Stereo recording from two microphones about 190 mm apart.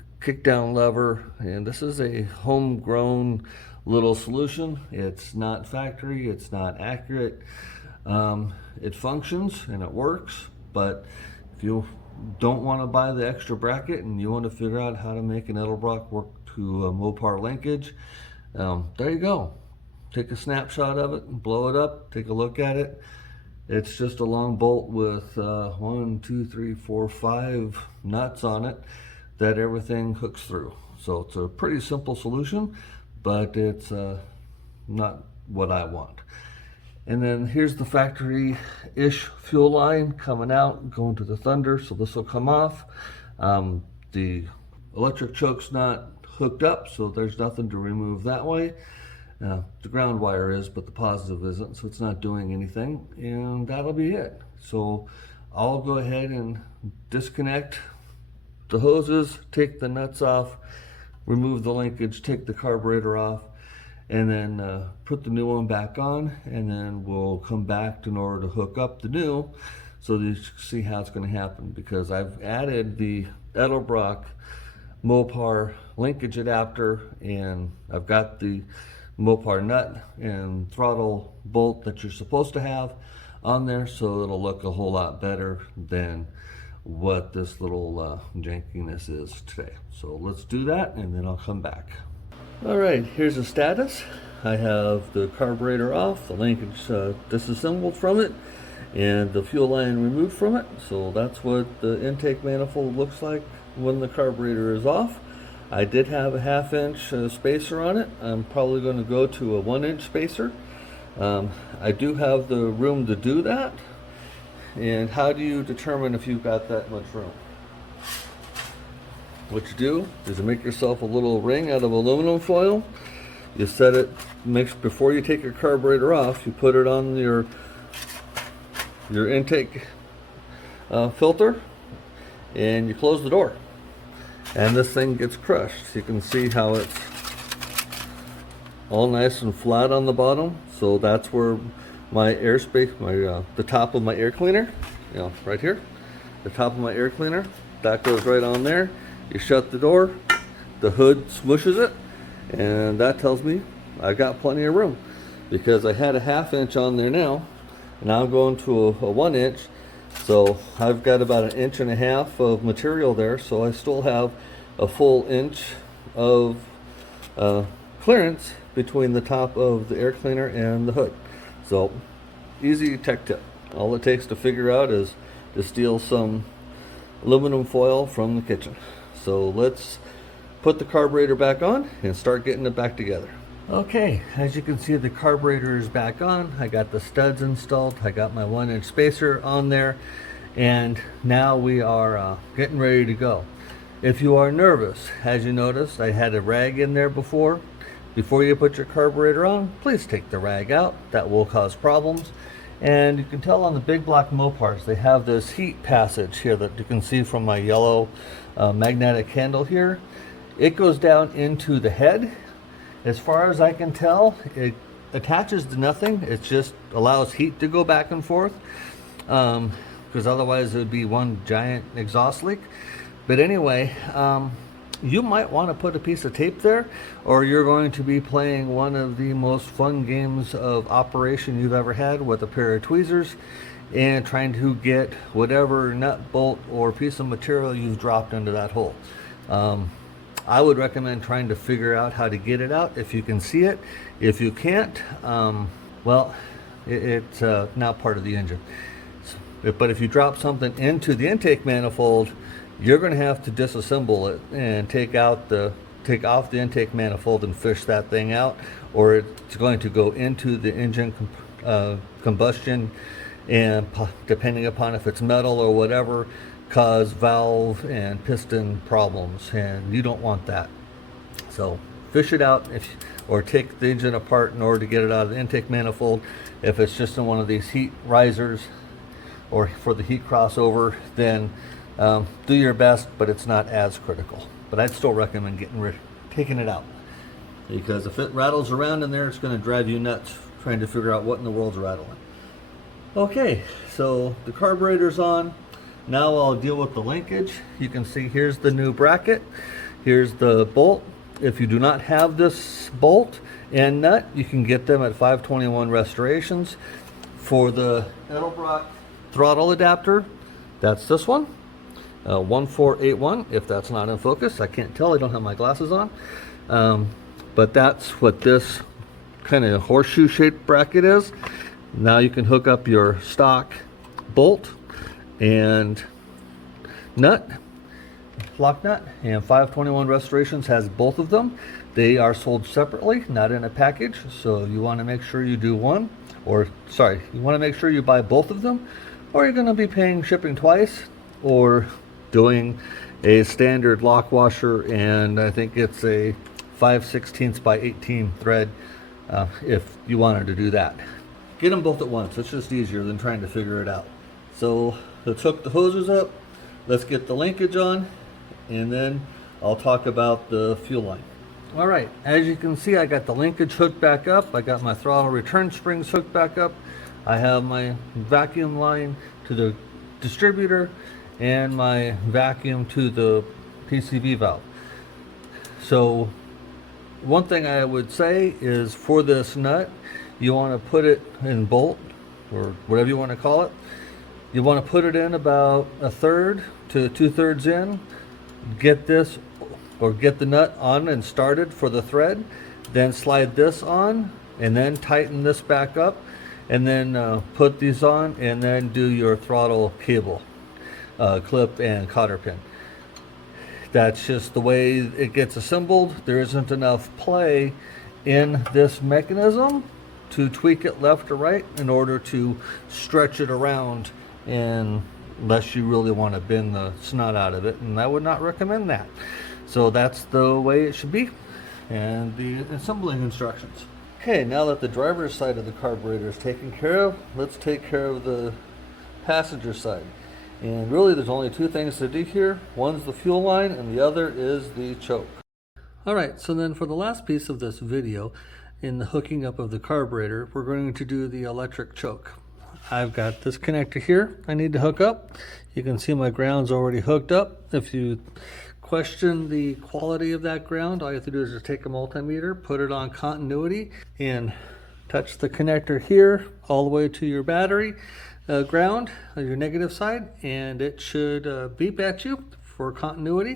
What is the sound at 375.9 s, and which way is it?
Speech, 60° left (ahead or behind).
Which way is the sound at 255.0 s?
55° left (ahead or behind).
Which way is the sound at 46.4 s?
45° left (ahead or behind).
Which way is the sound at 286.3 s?
35° left (ahead or behind).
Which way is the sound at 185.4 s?
50° left (ahead or behind).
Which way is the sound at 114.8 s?
5° left (ahead or behind).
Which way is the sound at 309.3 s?
45° left (ahead or behind).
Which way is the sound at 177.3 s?
10° left (ahead or behind).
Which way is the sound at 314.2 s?
60° left (ahead or behind).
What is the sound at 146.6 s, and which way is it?
Speech, 10° left (ahead or behind).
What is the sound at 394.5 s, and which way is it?
Speech, 55° left (ahead or behind).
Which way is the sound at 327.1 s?
50° left (ahead or behind).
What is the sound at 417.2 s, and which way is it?
A man's voice, 55° left (ahead or behind).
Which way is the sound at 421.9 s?
35° left (ahead or behind).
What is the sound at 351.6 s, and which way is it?
Speech, 35° left (ahead or behind).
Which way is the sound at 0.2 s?
45° left (ahead or behind).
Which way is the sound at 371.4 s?
60° left (ahead or behind).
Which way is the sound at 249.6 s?
50° left (ahead or behind).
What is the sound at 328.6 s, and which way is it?
Speech, 65° left (ahead or behind).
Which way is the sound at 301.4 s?
60° left (ahead or behind).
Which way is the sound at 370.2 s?
55° left (ahead or behind).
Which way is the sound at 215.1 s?
35° left (ahead or behind).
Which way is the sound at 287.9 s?
25° left (ahead or behind).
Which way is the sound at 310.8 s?
25° left (ahead or behind).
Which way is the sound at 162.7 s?
15° left (ahead or behind).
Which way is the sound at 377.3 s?
55° left (ahead or behind).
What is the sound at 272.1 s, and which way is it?
Speech, 60° left (ahead or behind).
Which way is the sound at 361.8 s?
60° left (ahead or behind).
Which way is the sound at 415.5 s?
45° left (ahead or behind).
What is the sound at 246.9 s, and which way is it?
Speech, 60° left (ahead or behind).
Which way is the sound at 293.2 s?
30° left (ahead or behind).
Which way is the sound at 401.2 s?
60° left (ahead or behind).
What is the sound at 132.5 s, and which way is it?
Speech, 5° left (ahead or behind).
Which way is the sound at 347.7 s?
55° left (ahead or behind).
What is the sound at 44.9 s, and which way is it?
Speech, 45° left (ahead or behind).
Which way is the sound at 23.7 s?
45° left (ahead or behind).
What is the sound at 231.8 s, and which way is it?
Speech, 55° left (ahead or behind).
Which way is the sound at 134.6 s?
15° left (ahead or behind).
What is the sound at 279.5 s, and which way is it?
A man's voice, 60° left (ahead or behind).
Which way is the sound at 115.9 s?
Centre (ahead or behind).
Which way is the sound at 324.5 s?
50° left (ahead or behind).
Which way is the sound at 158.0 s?
10° left (ahead or behind).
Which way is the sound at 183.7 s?
45° left (ahead or behind).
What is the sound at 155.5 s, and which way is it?
A man's voice, 25° left (ahead or behind).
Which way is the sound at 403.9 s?
50° left (ahead or behind).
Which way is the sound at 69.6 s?
40° left (ahead or behind).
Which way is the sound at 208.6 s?
60° left (ahead or behind).